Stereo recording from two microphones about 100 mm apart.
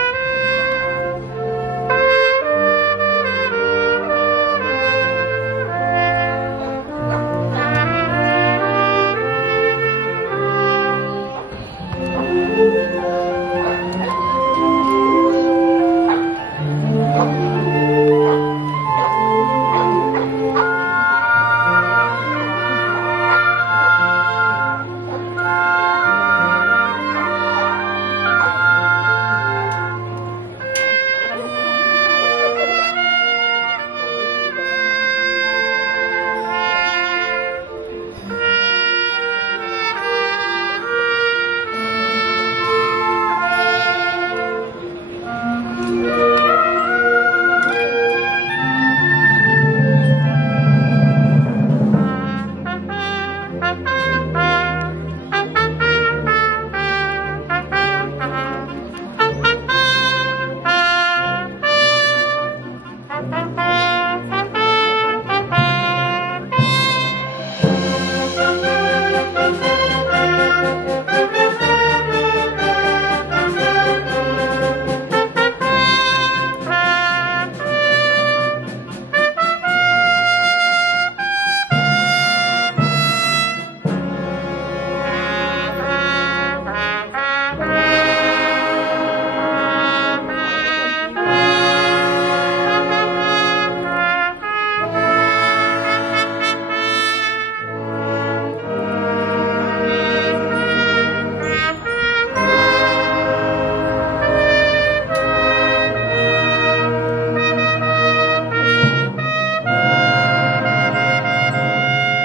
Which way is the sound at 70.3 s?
20° left (ahead or behind).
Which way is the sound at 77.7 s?
15° left (ahead or behind).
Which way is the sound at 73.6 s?
20° left (ahead or behind).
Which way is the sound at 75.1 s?
15° left (ahead or behind).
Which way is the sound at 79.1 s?
15° left (ahead or behind).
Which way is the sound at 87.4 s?
20° left (ahead or behind).